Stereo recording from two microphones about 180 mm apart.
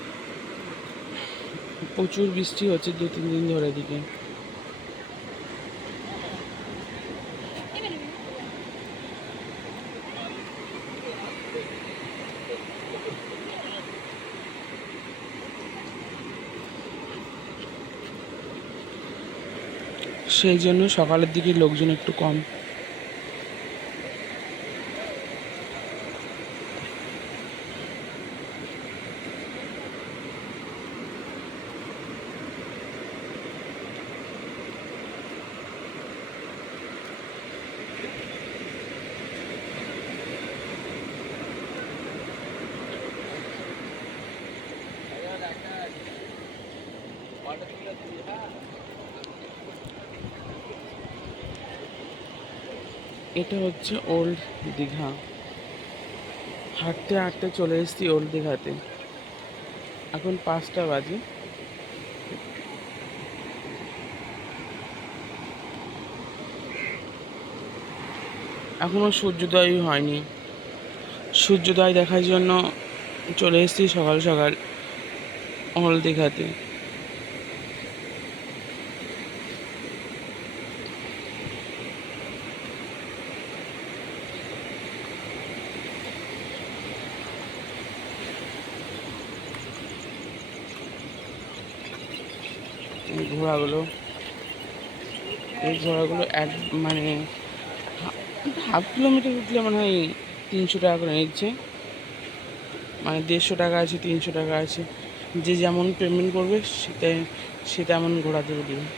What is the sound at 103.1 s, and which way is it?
Speech, 15° left (ahead or behind).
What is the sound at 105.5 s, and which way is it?
Speech, 5° right (ahead or behind).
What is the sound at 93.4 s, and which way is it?
Speech, 15° left (ahead or behind).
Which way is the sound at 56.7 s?
25° left (ahead or behind).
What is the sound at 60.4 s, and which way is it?
Speech, 20° left (ahead or behind).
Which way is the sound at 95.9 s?
20° left (ahead or behind).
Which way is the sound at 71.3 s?
10° right (ahead or behind).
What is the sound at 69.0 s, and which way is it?
Speech, 10° left (ahead or behind).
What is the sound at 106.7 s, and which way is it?
Speech, 5° left (ahead or behind).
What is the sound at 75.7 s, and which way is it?
Speech, 5° right (ahead or behind).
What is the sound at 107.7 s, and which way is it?
Speech, 20° left (ahead or behind).